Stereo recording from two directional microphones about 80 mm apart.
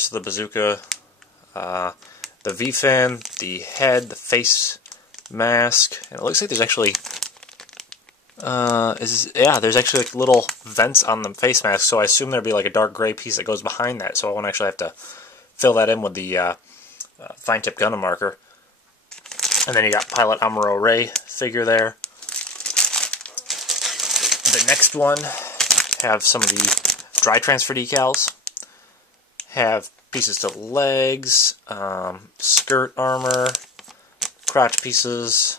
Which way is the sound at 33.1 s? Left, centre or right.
Centre.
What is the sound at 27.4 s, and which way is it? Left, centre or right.
Speech, left.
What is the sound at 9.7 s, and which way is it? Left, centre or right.
Speech, left.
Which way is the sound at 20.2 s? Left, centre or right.
Left.